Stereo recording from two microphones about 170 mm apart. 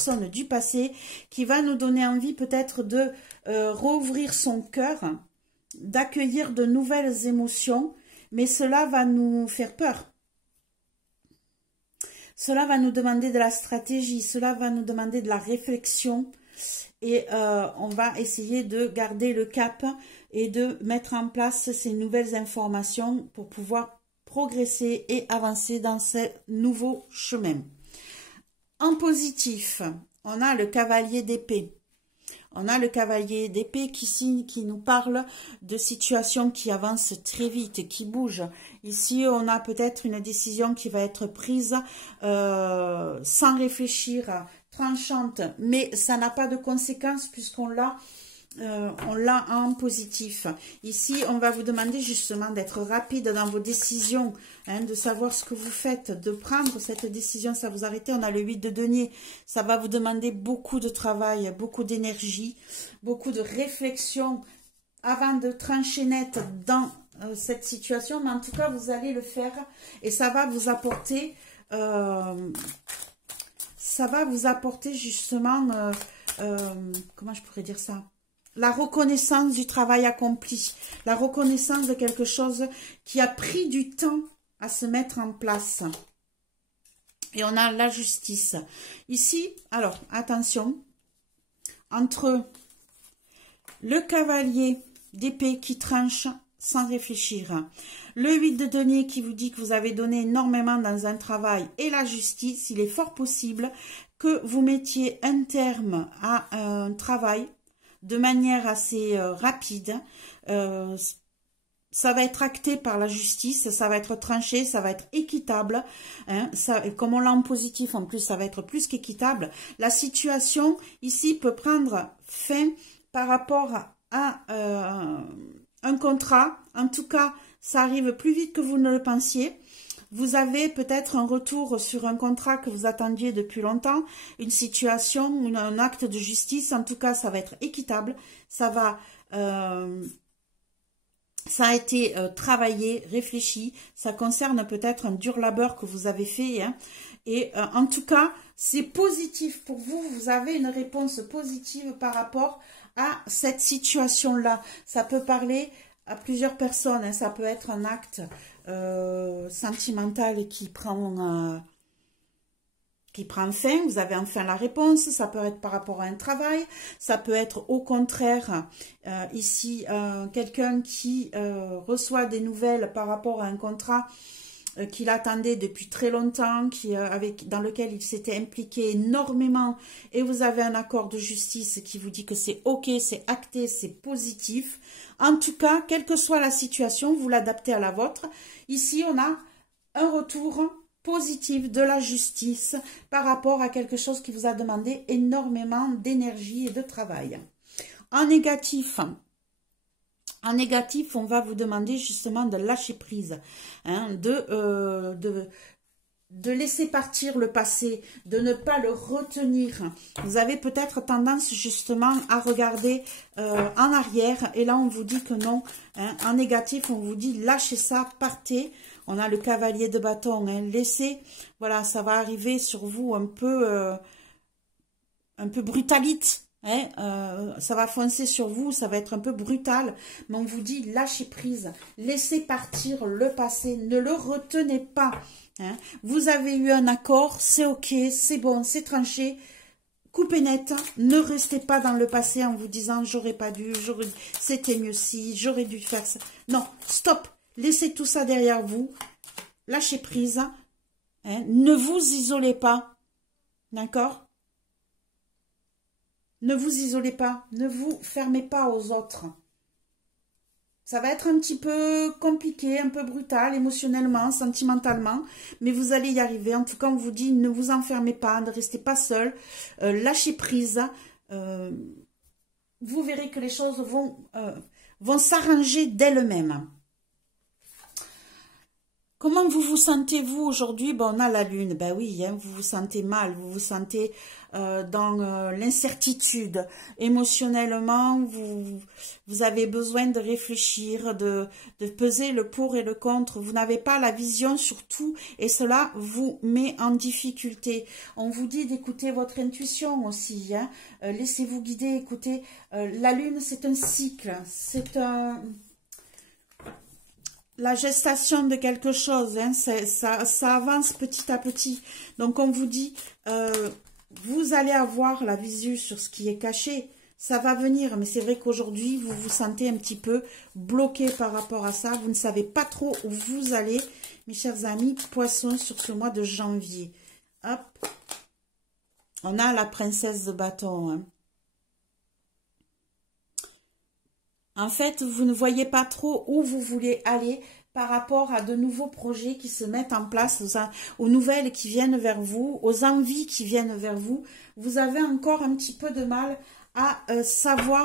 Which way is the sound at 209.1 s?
60° right (ahead or behind).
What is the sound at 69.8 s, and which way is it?
Speech, 60° right (ahead or behind).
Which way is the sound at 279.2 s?
35° right (ahead or behind).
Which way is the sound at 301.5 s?
65° right (ahead or behind).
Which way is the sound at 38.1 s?
10° right (ahead or behind).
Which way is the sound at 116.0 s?
45° right (ahead or behind).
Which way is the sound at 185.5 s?
40° right (ahead or behind).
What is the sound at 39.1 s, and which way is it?
Speech, 35° right (ahead or behind).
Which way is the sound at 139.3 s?
45° right (ahead or behind).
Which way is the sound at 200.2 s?
35° right (ahead or behind).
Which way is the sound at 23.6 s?
45° right (ahead or behind).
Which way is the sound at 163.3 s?
45° right (ahead or behind).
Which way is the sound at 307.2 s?
45° right (ahead or behind).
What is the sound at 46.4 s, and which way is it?
Speech, 60° right (ahead or behind).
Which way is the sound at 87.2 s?
50° right (ahead or behind).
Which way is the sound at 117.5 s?
30° right (ahead or behind).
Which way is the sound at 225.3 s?
45° right (ahead or behind).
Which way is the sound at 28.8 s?
55° right (ahead or behind).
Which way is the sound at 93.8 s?
40° right (ahead or behind).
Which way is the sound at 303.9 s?
50° right (ahead or behind).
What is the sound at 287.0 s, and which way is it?
Speech, 45° right (ahead or behind).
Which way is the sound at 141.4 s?
45° right (ahead or behind).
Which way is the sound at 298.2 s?
65° right (ahead or behind).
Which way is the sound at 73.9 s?
55° right (ahead or behind).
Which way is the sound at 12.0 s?
50° right (ahead or behind).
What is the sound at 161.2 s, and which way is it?
Speech, 40° right (ahead or behind).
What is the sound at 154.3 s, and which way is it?
A woman's voice, 60° right (ahead or behind).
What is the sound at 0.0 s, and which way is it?
A woman's voice, 50° right (ahead or behind).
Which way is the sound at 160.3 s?
25° right (ahead or behind).